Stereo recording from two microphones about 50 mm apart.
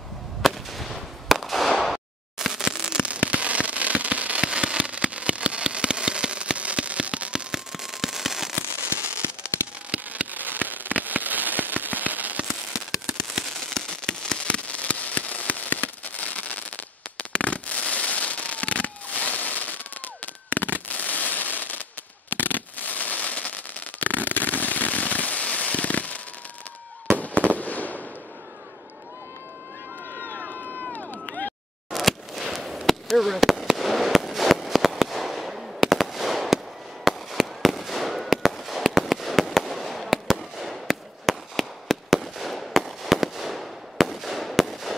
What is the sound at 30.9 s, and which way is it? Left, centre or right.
Run, left.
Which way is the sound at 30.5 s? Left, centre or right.
Left.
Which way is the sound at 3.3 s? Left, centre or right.
Right.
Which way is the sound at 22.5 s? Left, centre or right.
Left.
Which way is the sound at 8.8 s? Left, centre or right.
Right.